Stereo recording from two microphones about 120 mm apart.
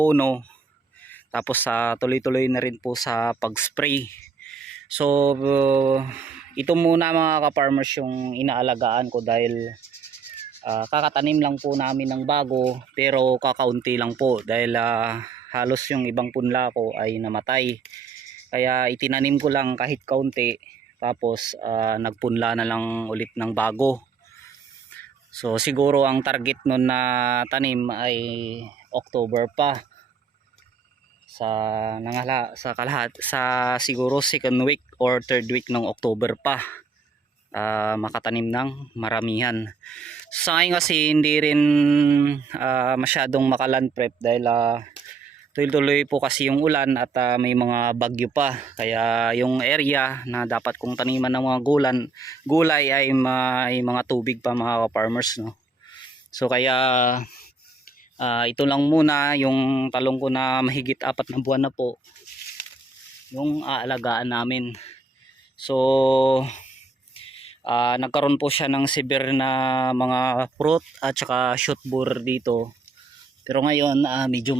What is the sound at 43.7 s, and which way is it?
A man's voice, 90° right.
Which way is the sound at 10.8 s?
45° right (ahead or behind).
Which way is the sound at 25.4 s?
5° right (ahead or behind).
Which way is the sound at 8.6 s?
60° right (ahead or behind).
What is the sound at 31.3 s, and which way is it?
Speech, 50° right (ahead or behind).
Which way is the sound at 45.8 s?
Centre (ahead or behind).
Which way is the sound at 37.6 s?
20° left (ahead or behind).